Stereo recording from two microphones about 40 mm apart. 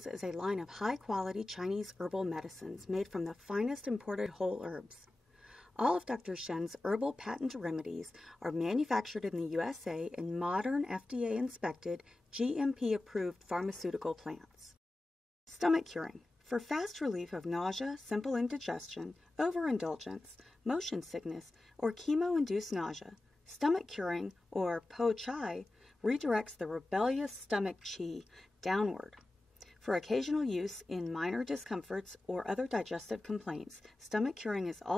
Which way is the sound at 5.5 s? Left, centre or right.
Centre.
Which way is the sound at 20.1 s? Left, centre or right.
Centre.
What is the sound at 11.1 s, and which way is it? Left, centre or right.
Speech, right.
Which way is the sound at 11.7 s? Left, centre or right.
Centre.